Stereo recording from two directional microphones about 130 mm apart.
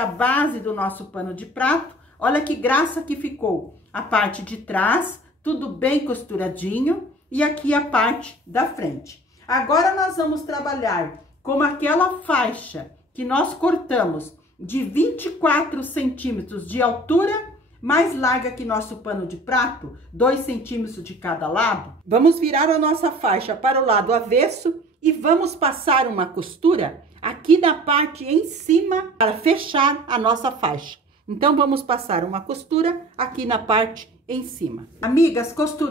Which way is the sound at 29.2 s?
45° right (ahead or behind).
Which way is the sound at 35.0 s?
20° left (ahead or behind).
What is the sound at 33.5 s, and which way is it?
A woman's voice, 35° right (ahead or behind).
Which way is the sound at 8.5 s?
25° left (ahead or behind).